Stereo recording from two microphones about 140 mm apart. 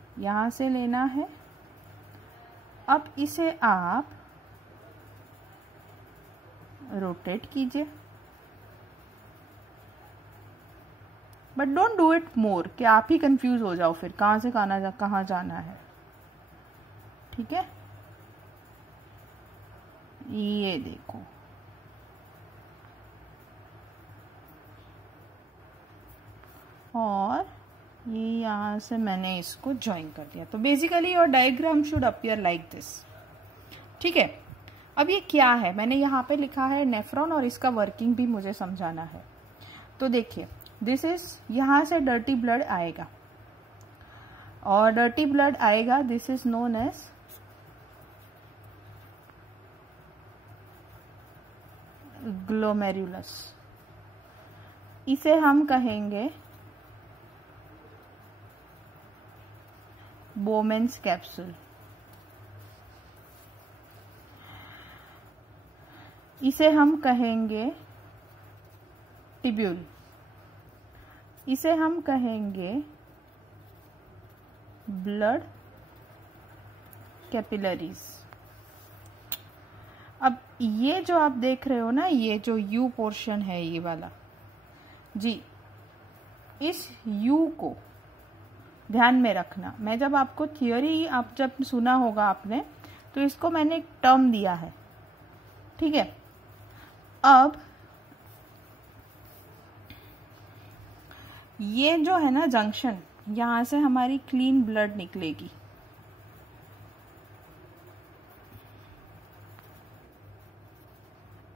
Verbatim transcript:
यहाँ से लेना है। अब इसे आप रोटेट कीजिए, but don't do it more कि आप ही कंफ्यूज हो जाओ फिर कहाँ से कहाँ जा कहाँ जाना है। ठीक है, ये देखो और ये यहाँ से मैंने इसको ज्वाइन कर दिया। तो basically your diagram should appear like this. ठीक है, अब ये क्या है, मैंने यहाँ पे लिखा है नेफ्रॉन और इसका वर्किंग भी मुझे समझाना है। तो देखिए दिस इज, यहाँ से डर्टी ब्लड आएगा और डर्टी ब्लड आएगा, this is known as glomerulus. इसे हम कहेंगे बोमेन्स कैप्सूल। इसे हम कहेंगे टिब्यूल। इसे हम कहेंगे ब्लड कैपिलरीज। अब ये जो आप देख रहे हो ना, ये जो यू पोर्शन है ये वाला जी, इस यू को ध्यान में रखना। मैं जब आपको थियोरी आप जब सुना होगा आपने, तो इसको मैंने एक टर्म दिया है। ठीक है, अब ये जो है ना जंक्शन, यहां से हमारी क्लीन ब्लड निकलेगी।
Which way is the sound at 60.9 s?
15° right (ahead or behind).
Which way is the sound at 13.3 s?
5° right (ahead or behind).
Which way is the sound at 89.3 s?
15° right (ahead or behind).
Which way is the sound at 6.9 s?
15° right (ahead or behind).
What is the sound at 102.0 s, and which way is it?
A woman's voice, 20° right (ahead or behind).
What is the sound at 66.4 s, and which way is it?
A woman's voice, 15° right (ahead or behind).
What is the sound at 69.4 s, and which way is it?
A woman's voice, 20° right (ahead or behind).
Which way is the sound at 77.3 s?
15° right (ahead or behind).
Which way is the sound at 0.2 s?
25° right (ahead or behind).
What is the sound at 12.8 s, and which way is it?
A woman's voice, 15° right (ahead or behind).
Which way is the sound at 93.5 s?
15° right (ahead or behind).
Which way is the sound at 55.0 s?
15° right (ahead or behind).